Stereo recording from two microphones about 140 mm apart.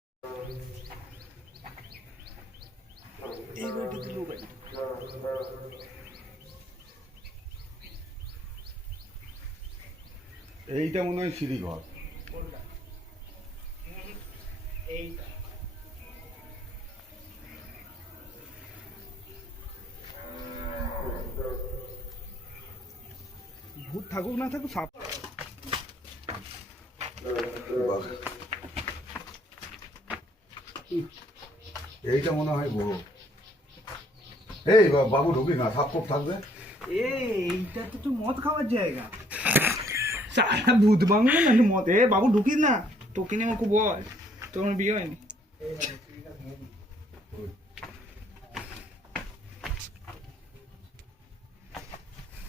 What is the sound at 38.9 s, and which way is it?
Speech, 10° right (ahead or behind).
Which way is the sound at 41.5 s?
70° right (ahead or behind).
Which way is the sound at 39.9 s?
20° right (ahead or behind).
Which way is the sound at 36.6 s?
5° right (ahead or behind).